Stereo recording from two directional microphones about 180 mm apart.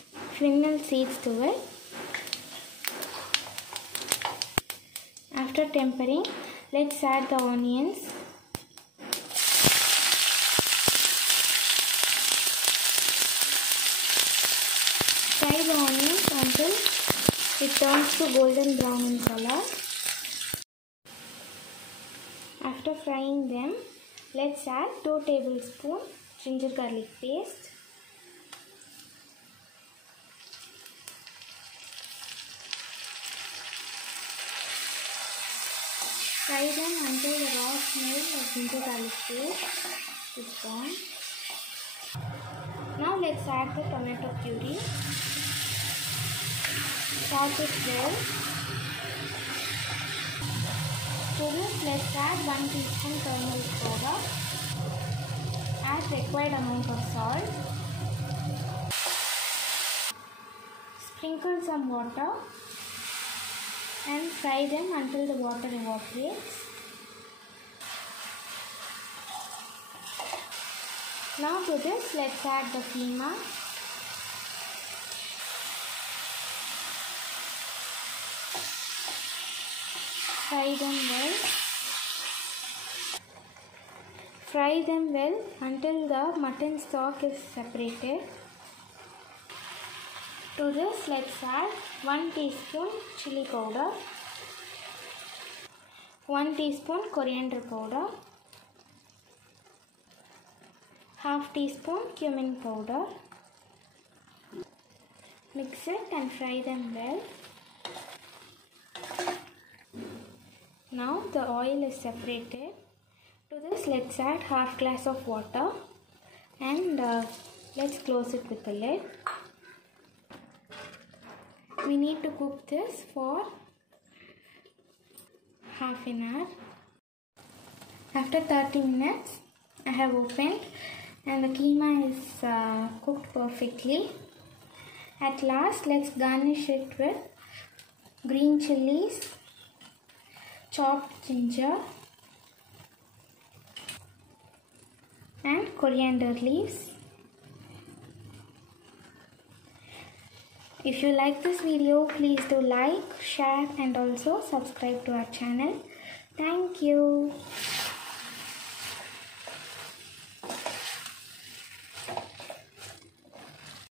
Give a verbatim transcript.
fennel seeds to it. After tempering, let's add the onions. Fry the onions until it turns to golden brown in color. After frying them, let's add two tablespoons ginger garlic paste. Fry them until the raw smell of ginger garlic paste is gone. Now let's add the tomato puree. Sauce it well. To this, let's add one teaspoon turmeric powder. Add required amount of salt. Sprinkle some water and fry them until the water evaporates. Now to this, let's add the keema. Fry them well. Fry them well until the mutton stock is separated. To this, let's add one teaspoon chili powder, one teaspoon coriander powder, half teaspoon cumin powder. Mix it and fry them well. Now the oil is separated. To this, let's add half glass of water and uh, let's close it with the lid. We need to cook this for half an hour. After thirty minutes, I have opened and the keema is uh, cooked perfectly. At last, let's garnish it with green chilies, chopped ginger and coriander leaves. If you like this video, please do like, share and also subscribe to our channel. Thank you.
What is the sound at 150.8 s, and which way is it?
Speech, 45° left (ahead or behind).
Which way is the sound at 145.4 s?
45° left (ahead or behind).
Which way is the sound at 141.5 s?
45° left (ahead or behind).